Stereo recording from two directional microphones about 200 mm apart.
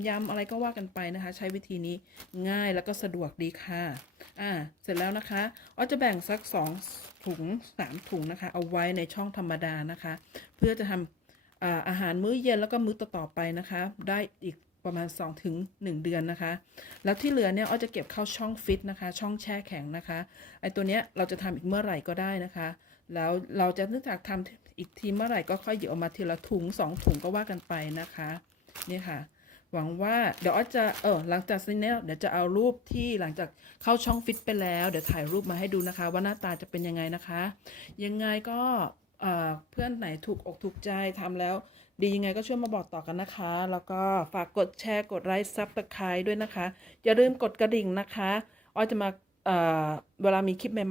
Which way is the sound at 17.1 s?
45° left (ahead or behind).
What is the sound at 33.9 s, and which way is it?
Speech, 40° left (ahead or behind).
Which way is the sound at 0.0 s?
45° left (ahead or behind).